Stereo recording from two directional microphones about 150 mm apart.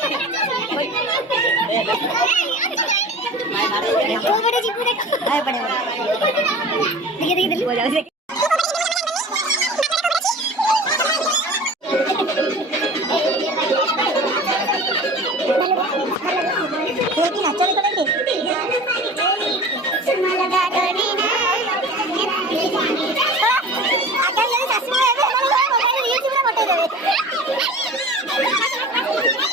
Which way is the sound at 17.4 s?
30° right (ahead or behind).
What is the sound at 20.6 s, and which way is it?
Music, 5° right (ahead or behind).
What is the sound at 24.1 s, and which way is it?
Chatter, 15° right (ahead or behind).